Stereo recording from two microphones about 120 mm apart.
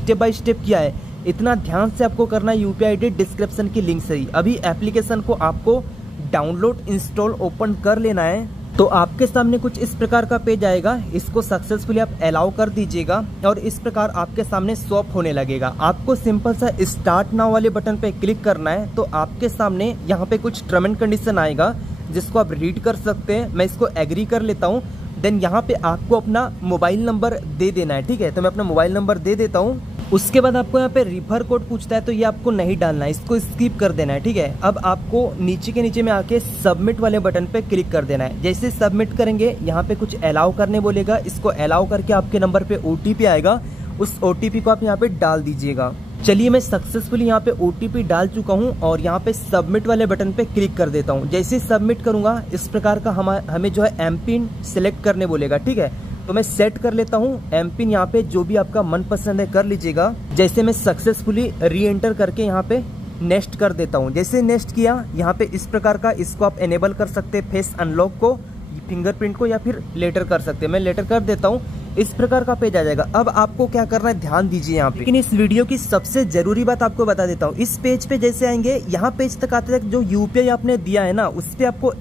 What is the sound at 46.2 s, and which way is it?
Speech, 10° left (ahead or behind).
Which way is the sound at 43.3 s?
20° left (ahead or behind).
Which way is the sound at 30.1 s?
Centre (ahead or behind).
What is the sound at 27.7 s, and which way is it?
Speech, 15° left (ahead or behind).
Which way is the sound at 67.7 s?
10° left (ahead or behind).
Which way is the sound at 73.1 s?
25° left (ahead or behind).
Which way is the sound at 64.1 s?
30° left (ahead or behind).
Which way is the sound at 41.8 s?
20° left (ahead or behind).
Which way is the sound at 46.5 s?
5° right (ahead or behind).